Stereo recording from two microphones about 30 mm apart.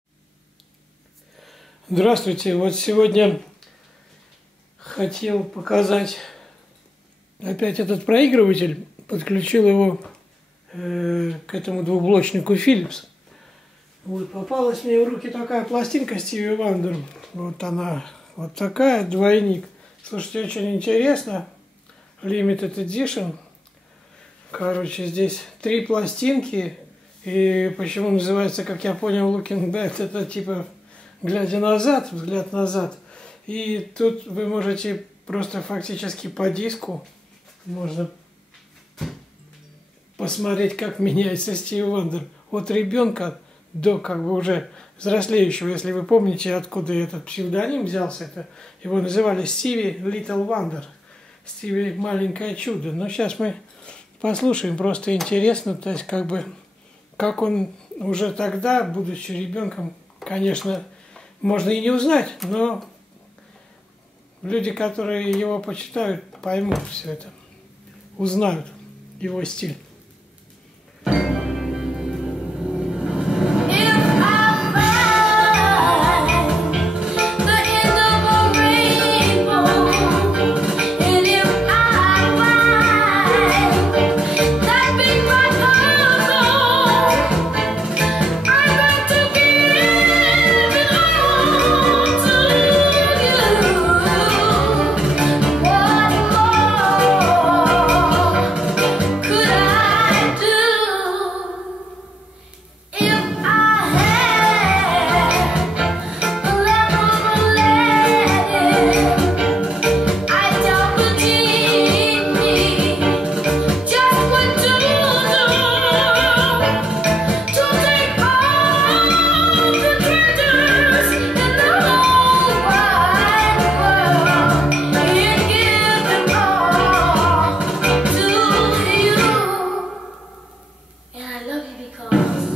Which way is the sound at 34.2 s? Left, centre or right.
Centre.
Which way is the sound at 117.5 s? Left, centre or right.
Right.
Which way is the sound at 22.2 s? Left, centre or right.
Left.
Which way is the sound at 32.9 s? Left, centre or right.
Left.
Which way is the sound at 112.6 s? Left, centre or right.
Centre.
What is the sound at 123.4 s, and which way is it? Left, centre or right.
Music, centre.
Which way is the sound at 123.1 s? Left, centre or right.
Right.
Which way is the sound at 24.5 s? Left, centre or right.
Left.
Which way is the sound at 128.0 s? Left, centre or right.
Right.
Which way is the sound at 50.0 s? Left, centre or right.
Left.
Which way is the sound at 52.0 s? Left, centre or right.
Left.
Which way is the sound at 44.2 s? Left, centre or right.
Left.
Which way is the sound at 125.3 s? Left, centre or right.
Right.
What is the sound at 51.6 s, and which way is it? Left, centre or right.
Speech, left.